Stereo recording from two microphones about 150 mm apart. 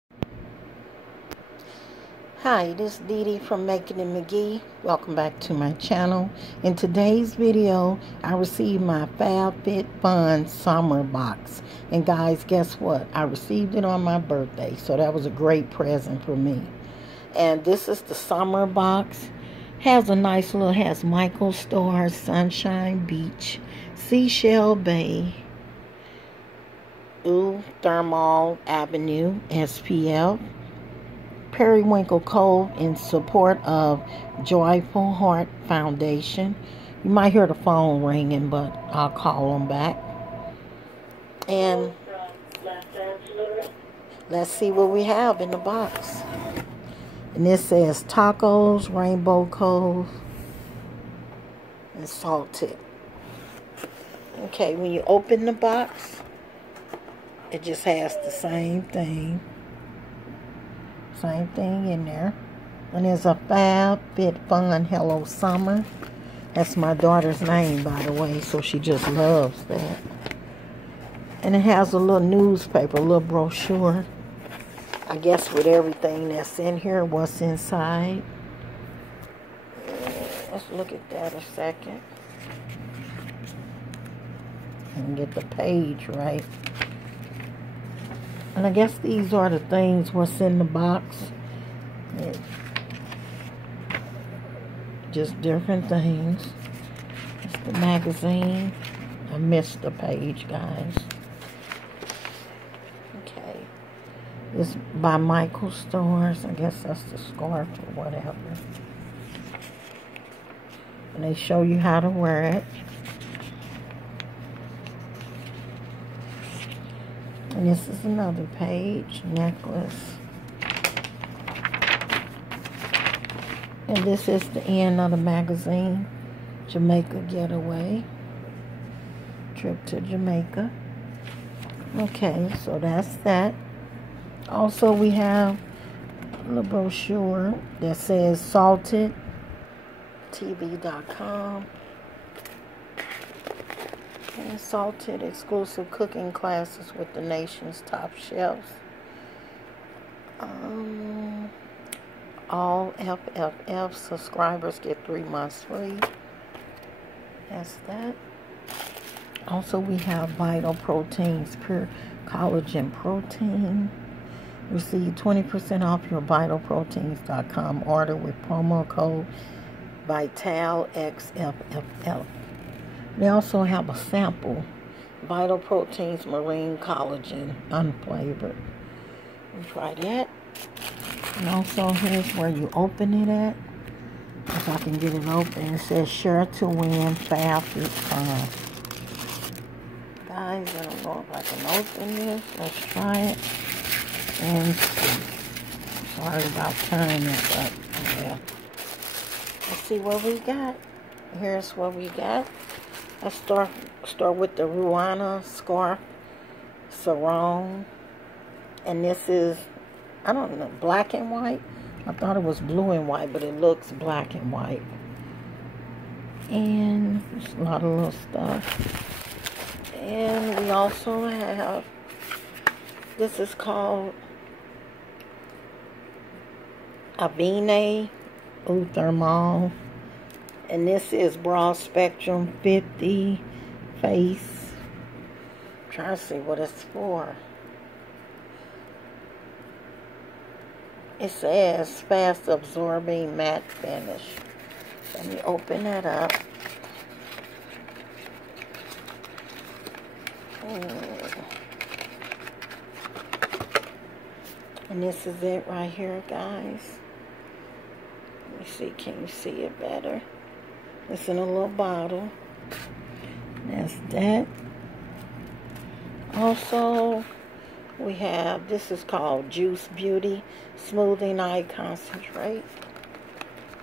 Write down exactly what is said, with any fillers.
Hi, this is Dee Dee from Making It McGee. Welcome back to my channel. In today's video, I received my FabFitFun summer box. And guys, guess what? I received it on my birthday, so that was a great present for me. And this is the summer box. Has a nice little, has Michael Stars, Sunshine Beach, Seashell Bay, Ooh, Thermal Avenue, S P F, Periwinkle Cove in support of Joyful Heart Foundation. You might hear the phone ringing, but I'll call them back. And let's see what we have in the box. And this says tacos, Rainbow Cove, and salted. Okay, when you open the box, it just has the same thing. Same thing in there. And there's a FabFitFun Hello Summer. That's my daughter's name, by the way, so she just loves that. And it has a little newspaper, a little brochure. I guess with everything that's in here, what's inside. Let's look at that a second. And get the page right. And I guess these are the things what's in the box. It, just different things. It's the magazine. I missed the page, guys. Okay. It's by Michael Stars. I guess that's the scarf or whatever. And they show you how to wear it. And this is another page, necklace. And this is the end of the magazine, Jamaica Getaway. Trip to Jamaica. Okay, so that's that. Also, we have a little brochure that says salted T V dot com. And salted exclusive cooking classes with the nation's top chefs. Um, all F F F subscribers get three months free. That's that. Also, we have Vital Proteins, pure collagen protein. Receive twenty percent off your vital proteins dot com order with promo code Vital X F F F. They also have a sample, Vital Proteins Marine Collagen, unflavored. We'll try that. And also, here's where you open it at. If I can get it open, it says Share to Win FabFitFun. Guys, I don't know if I can open this. Let's try it. And see. Sorry about turning it, but yeah. Let's see what we got. Here's what we got. Let's start, start with the Ruana scarf, sarong. And this is, I don't know, black and white. I thought it was blue and white, but it looks black and white. And there's a lot of little stuff. And we also have, this is called Avene Eau Thermal. And this is Broad Spectrum fifty face. I'm trying to see what it's for. It says fast absorbing matte finish. Let me open that up. And this is it right here, guys. Let me see, can you see it better? It's in a little bottle. That's that. Also, we have, this is called Juice Beauty Smoothing Eye Concentrate.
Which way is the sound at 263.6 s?
5° left (ahead or behind).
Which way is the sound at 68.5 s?
Centre (ahead or behind).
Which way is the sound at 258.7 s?
Centre (ahead or behind).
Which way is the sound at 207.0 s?
5° left (ahead or behind).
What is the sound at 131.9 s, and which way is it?
A woman's voice, 5° left (ahead or behind).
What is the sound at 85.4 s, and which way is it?
A woman's voice, 5° left (ahead or behind).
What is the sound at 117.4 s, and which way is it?
A woman's voice, centre (ahead or behind).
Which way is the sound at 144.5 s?
Centre (ahead or behind).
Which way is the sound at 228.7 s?
Centre (ahead or behind).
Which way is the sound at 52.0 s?
Centre (ahead or behind).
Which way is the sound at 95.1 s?
Centre (ahead or behind).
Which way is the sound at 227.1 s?
Centre (ahead or behind).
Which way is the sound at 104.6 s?
5° left (ahead or behind).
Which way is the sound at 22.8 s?
Centre (ahead or behind).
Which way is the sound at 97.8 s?
5° left (ahead or behind).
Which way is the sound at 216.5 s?
Centre (ahead or behind).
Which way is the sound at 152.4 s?
Centre (ahead or behind).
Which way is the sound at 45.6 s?
Centre (ahead or behind).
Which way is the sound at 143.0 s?
15° left (ahead or behind).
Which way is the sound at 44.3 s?
Centre (ahead or behind).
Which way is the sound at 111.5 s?
Centre (ahead or behind).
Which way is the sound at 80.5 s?
Centre (ahead or behind).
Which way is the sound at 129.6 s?
Centre (ahead or behind).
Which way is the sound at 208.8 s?
10° left (ahead or behind).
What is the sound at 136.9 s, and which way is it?
A woman's voice, centre (ahead or behind).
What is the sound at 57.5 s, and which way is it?
A woman's voice, centre (ahead or behind).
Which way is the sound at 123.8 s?
10° left (ahead or behind).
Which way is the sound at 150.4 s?
5° left (ahead or behind).